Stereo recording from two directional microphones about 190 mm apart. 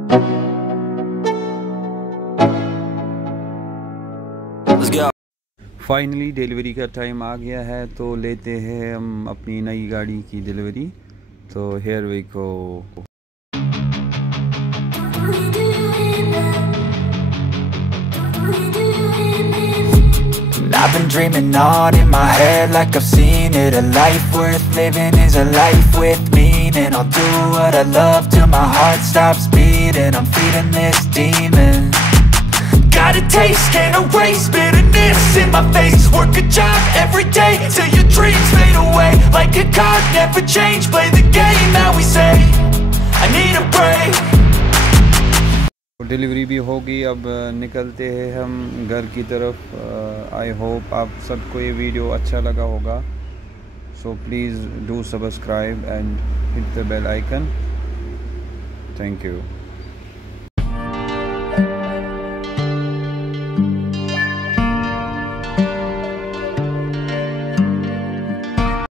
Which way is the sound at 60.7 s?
Centre (ahead or behind).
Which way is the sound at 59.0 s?
25° right (ahead or behind).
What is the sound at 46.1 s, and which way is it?
Speech, 25° right (ahead or behind).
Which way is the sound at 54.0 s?
15° right (ahead or behind).